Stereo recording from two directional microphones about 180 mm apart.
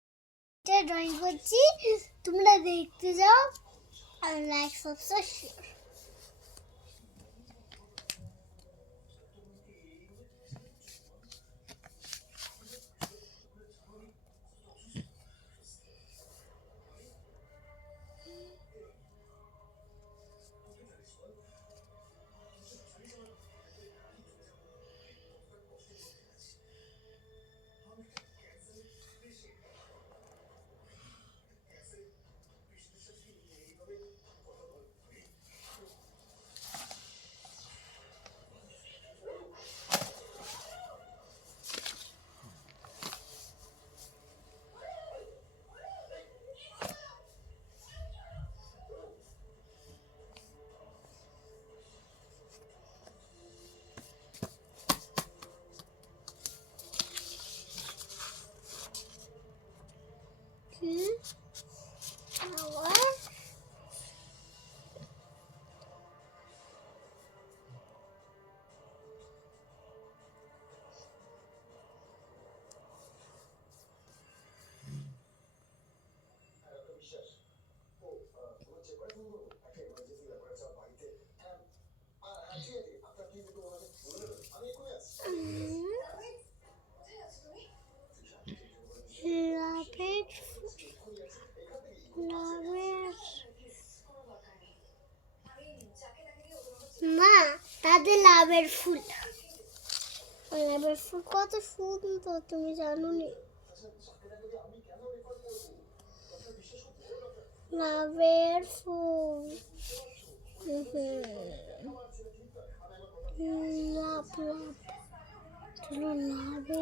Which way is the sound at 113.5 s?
25° right (ahead or behind).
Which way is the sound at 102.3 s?
20° right (ahead or behind).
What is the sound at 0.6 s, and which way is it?
A child's voice, 15° right (ahead or behind).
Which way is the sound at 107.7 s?
20° right (ahead or behind).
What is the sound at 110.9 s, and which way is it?
Child singing, 25° right (ahead or behind).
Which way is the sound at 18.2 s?
25° right (ahead or behind).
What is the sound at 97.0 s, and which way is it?
A child's voice, 50° right (ahead or behind).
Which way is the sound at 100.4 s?
30° right (ahead or behind).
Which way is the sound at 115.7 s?
25° right (ahead or behind).